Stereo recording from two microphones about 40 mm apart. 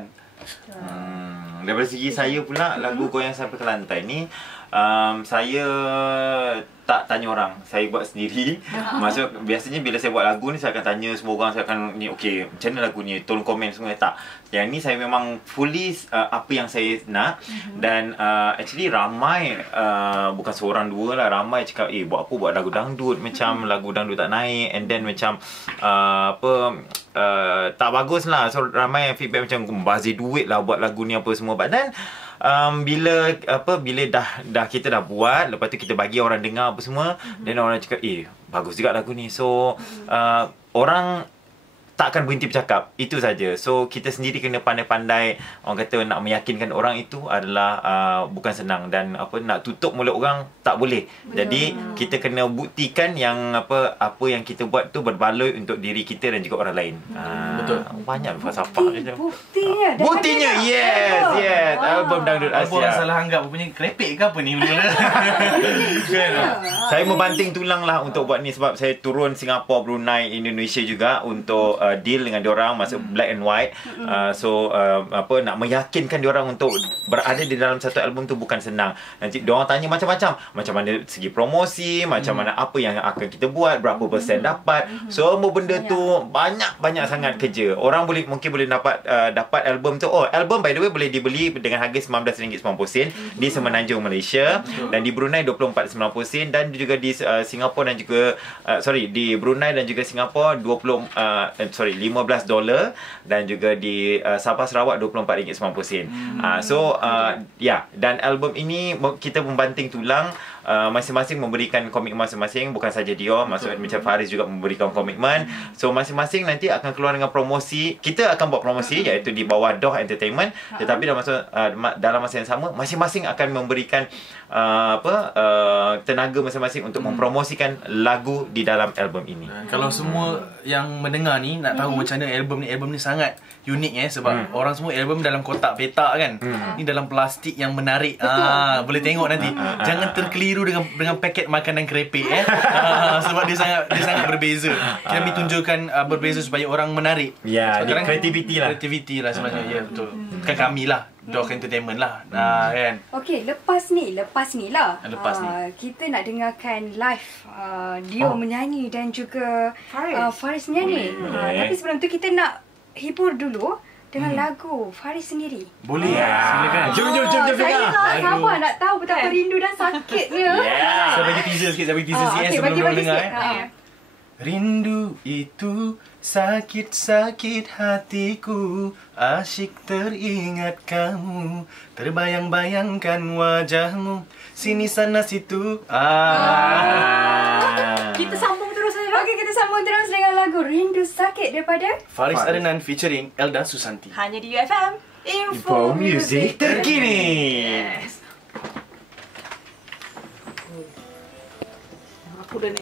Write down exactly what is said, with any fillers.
Hmm, daripada segi saya pula, lagu Goyang Sampai ke Lantai ni um, saya tak tanya orang, saya buat sendiri. Maksud, biasanya bila saya buat lagu ni, saya akan tanya semua orang, saya akan ni, okay, macam mana lagu ni, tolong komen semua. Tak, yang ni saya memang fully uh, apa yang saya nak. Dan uh, actually ramai, uh, bukan seorang dua lah, ramai cakap, eh buat apa buat lagu dangdut, macam lagu dangdut tak naik, and then macam uh, apa Uh, tak bagus lah. So ramai yang feedback macam membazir duit lah buat lagu ni apa semua. But then um, bila apa bila dah dah kita dah buat, lepas tu kita bagi orang dengar apa semua, mm-hmm. dan orang cakap, eh bagus juga lagu ni. So uh, orang tak akan berhenti bercakap, itu saja. So kita sendiri kena pandai-pandai, orang kata nak meyakinkan orang itu adalah uh, bukan senang. Dan apa nak tutup mulut orang tak boleh. Jadi yeah. kita kena buktikan yang apa apa yang kita buat tu berbaloi untuk diri kita dan juga orang lain. Hmm. Uh, Betul. Banyak falsafah macam. Buktinya. Uh, buktinya. Yes, oh. yes. Wow. Album Dangdut Asia. Apa orang salah anggap punya krepek ke apa ni? Saya membanting tulang lah untuk buat ni, sebab saya turun Singapura, Brunei, Indonesia juga untuk uh, deal dengan diorang masa hmm. black and white. hmm. uh, So uh, apa nak meyakinkan diorang untuk berada di dalam satu album tu bukan senang. Nanti diorang tanya macam-macam, macam mana segi promosi, hmm. macam mana apa yang akan kita buat, berapa persen hmm. dapat. hmm. Semua benda banyak. tu banyak-banyak hmm. sangat kerja. Orang boleh mungkin boleh dapat uh, dapat album tu. Oh, album by the way boleh dibeli dengan harga sembilan belas ringgit sembilan puluh sen hmm. di Semenanjung, Malaysia. hmm. Dan di Brunei dua puluh empat ringgit sembilan puluh sen, dan juga di uh, Singapura dan juga uh, sorry di Brunei dan juga Singapura dua puluh uh, sorry lima belas dolar, dan juga di uh, Sabah Sarawak dua puluh empat ringgit sembilan puluh sen. Hmm. Uh, so uh, ya, yeah. Dan album ini kita membanting tulang, uh, masing-masing memberikan komitmen masing-masing, bukan saja Dio, maksudnya macam Faris juga memberikan komitmen. So masing-masing nanti akan keluar dengan promosi. Kita akan buat promosi iaitu di bawah Doh Entertainment, tetapi dalam masa uh, dalam masa yang sama masing-masing akan memberikan uh, apa uh, tenaga masing-masing untuk hmm. mempromosikan lagu di dalam album ini. Dan kalau hmm. semua yang mendengar ni nak tahu hmm. macam mana album ni, album ni sangat unik eh, sebab hmm. orang semua album dalam kotak petak kan. Hmm. Ni dalam plastik yang menarik. Ah, boleh tengok nanti. Ah, Jangan terkeliru dengan dengan paket makanan krepek eh. ah, sebab dia sangat dia sangat berbeza. Kita ah. tunjukkan uh, berbeza supaya orang menarik. Ya, yeah, kreativiti lah. Kreativiti lah sebenarnya. Ya, yeah, betul. Hmm. Kan kami lah, Doh Entertainment lah. Hmm. Nah, kan. Okey, lepas ni, lepas ni lah. Lepas uh, ni. Kita nak dengarkan live uh, Dio oh. menyanyi dan juga Faris, uh, Faris menyanyi. Uh, tapi sebelum tu kita nak hibur dulu dengan hmm. lagu Faris sendiri. Boleh ya. Silakan. Jom jom jom jom. Saya tak sabar nak tahu betapa rindu dan sakitnya. Yeah. Saya bagi teaser sikit, saya bagi teaser oh, sikit okay, sebelum orang dengar eh. Okay. Rindu itu sakit-sakit hatiku, asyik teringat kamu, terbayang-bayangkan wajahmu, sini sana situ. Ah. Kita sambung terus saja. Okey, kita sambung terus dengan lagu Rindu Sakit daripada Faris Adnan featuring Elda Susanti. Hanya di U F M Info, Info Music Terkini. Yes. Aku dah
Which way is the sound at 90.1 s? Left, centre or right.
Centre.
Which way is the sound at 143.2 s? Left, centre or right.
Centre.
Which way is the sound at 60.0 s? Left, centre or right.
Centre.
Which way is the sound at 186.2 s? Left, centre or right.
Left.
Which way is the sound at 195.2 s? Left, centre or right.
Centre.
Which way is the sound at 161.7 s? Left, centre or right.
Left.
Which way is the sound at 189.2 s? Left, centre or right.
Left.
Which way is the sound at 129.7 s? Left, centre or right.
Left.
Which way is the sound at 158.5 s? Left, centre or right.
Centre.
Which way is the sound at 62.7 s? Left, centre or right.
Centre.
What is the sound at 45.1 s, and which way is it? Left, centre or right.
Speech, centre.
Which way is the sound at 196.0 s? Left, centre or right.
Right.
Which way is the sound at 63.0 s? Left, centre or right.
Left.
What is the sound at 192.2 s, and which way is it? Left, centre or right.
Speech, right.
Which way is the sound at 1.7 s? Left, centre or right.
Right.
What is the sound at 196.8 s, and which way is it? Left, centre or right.
A woman's voice, centre.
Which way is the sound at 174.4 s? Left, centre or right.
Right.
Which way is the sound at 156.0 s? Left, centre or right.
Left.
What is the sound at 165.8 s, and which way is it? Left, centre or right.
Speech, right.